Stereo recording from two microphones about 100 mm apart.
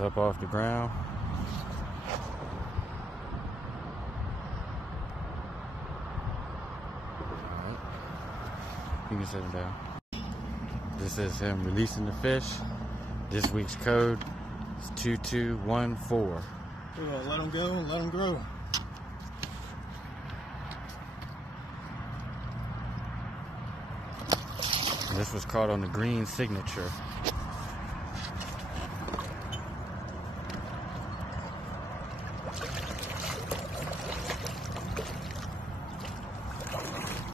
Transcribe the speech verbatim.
Up off the ground. Alright. You can set him down. This is him releasing the fish. This week's code is two two one four. We're gonna let him go and let him grow. This was caught on the green signature.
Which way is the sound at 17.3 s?
45° left (ahead or behind).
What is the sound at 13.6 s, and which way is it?
Speech, 5° left (ahead or behind).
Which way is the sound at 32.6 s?
Centre (ahead or behind).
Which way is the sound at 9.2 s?
5° left (ahead or behind).